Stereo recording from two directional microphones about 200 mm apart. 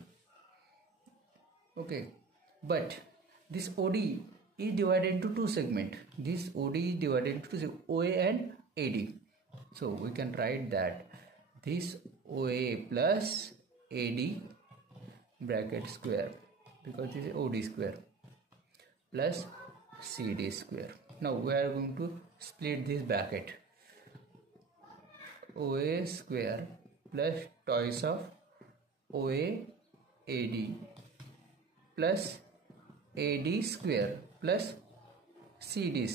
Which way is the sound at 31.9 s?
55° right (ahead or behind).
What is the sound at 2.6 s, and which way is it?
Speech, 55° right (ahead or behind).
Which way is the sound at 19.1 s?
55° right (ahead or behind).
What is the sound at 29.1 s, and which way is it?
Speech, 55° right (ahead or behind).